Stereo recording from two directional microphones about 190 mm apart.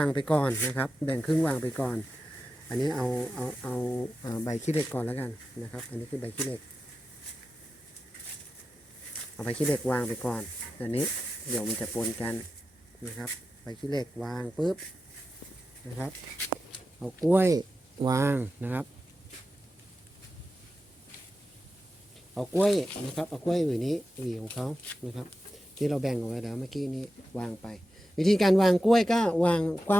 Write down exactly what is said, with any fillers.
วางไปก่อนนะครับแบ่งครึ่งวางไปก่อนอันนี้เอาเอาเอาใบขี้เหล็กก่อนแล้วกันนะครับอันนี้คือใบขี้เหล็กเอาใบขี้เหล็กวางไปก่อนอันนี้เดี๋ยวมันจะปนกันนะครับใบขี้เหล็กวางปุ๊บนะครับเอากล้วยวางนะครับเอากล้วยนะครับเอากล้วยหวีนี้หวีของเขานะครับที่เราแบ่งเอาไว้แล้วเมื่อกี้นี้วางไปวิธีการวางกล้วยก็วางคว่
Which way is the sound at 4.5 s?
35° left (ahead or behind).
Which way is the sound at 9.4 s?
5° left (ahead or behind).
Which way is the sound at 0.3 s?
5° left (ahead or behind).